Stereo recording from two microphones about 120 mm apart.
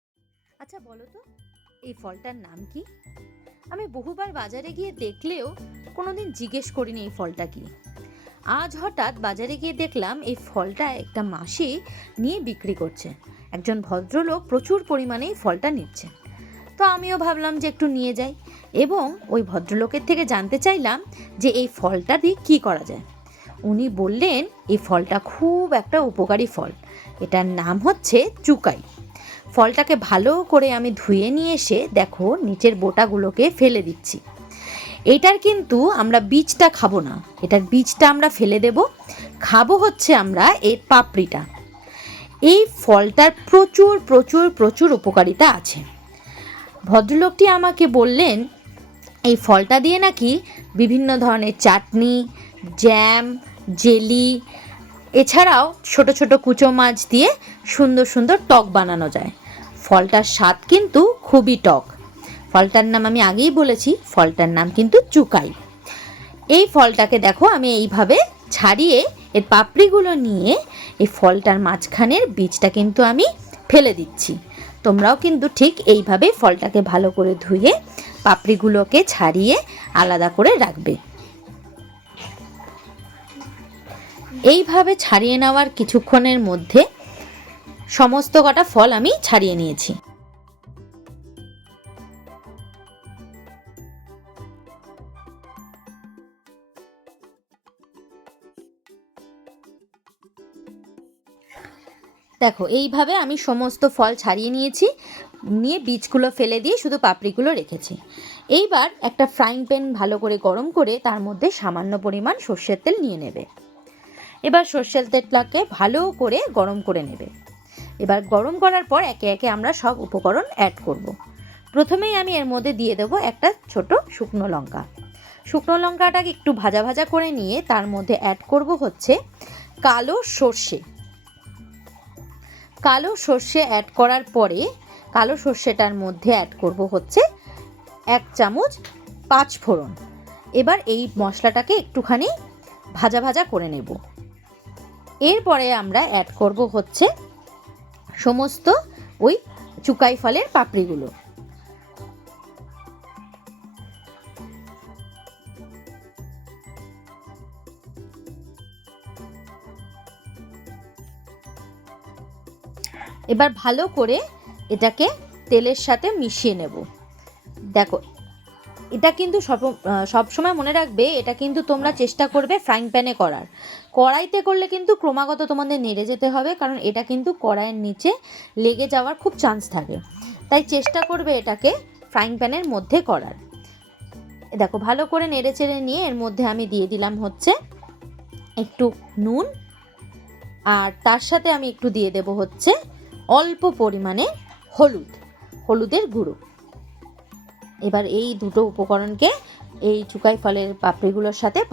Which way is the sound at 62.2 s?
40° right (ahead or behind).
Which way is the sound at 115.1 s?
35° right (ahead or behind).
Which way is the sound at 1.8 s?
20° right (ahead or behind).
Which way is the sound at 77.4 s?
35° right (ahead or behind).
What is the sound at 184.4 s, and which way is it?
Speech, 25° right (ahead or behind).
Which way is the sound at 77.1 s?
50° right (ahead or behind).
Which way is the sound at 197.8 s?
35° right (ahead or behind).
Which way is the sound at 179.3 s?
30° right (ahead or behind).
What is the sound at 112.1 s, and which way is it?
Speech, 25° right (ahead or behind).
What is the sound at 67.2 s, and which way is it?
A woman's voice, 35° right (ahead or behind).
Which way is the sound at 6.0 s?
20° right (ahead or behind).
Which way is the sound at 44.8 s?
35° right (ahead or behind).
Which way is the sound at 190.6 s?
40° right (ahead or behind).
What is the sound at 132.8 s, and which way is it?
Speech, 30° right (ahead or behind).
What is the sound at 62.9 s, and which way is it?
A woman's voice, 35° right (ahead or behind).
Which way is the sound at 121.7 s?
15° right (ahead or behind).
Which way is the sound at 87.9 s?
25° right (ahead or behind).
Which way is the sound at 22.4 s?
30° right (ahead or behind).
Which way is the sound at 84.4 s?
35° right (ahead or behind).